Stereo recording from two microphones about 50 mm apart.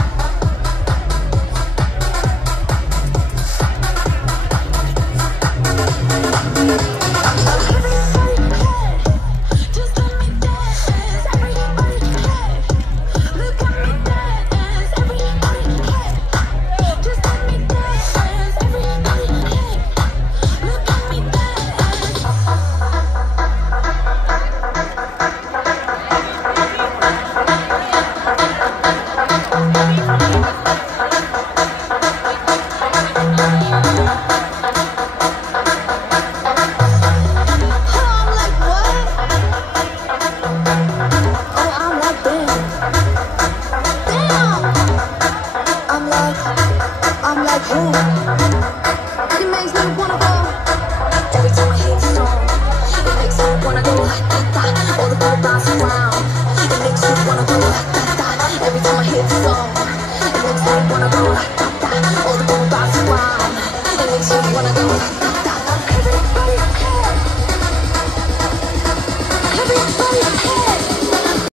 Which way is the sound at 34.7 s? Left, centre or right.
Left.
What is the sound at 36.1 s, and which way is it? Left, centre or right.
Music, centre.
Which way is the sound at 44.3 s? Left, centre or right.
Centre.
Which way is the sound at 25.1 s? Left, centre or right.
Centre.